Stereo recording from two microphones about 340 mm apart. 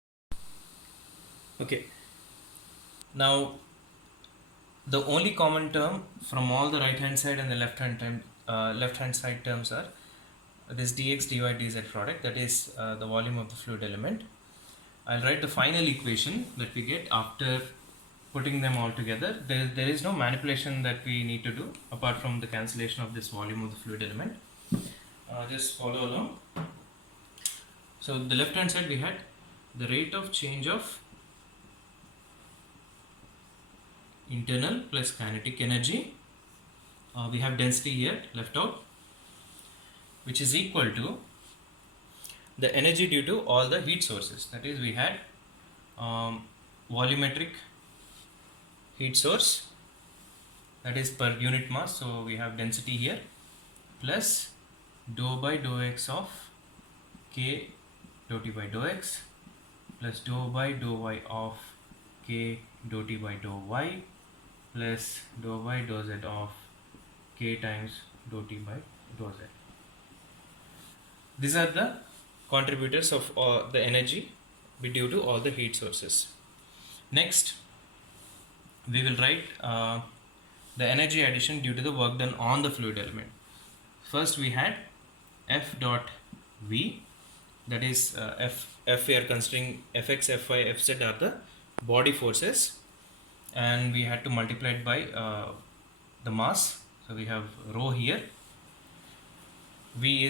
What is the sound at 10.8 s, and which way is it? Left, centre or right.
Speech, centre.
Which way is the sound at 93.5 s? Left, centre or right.
Centre.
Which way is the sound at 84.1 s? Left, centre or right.
Centre.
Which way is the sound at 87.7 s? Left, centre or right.
Centre.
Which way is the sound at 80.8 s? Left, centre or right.
Centre.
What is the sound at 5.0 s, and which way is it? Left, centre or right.
Speech, centre.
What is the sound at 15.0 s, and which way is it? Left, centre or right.
Speech, centre.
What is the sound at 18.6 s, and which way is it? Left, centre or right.
Speech, centre.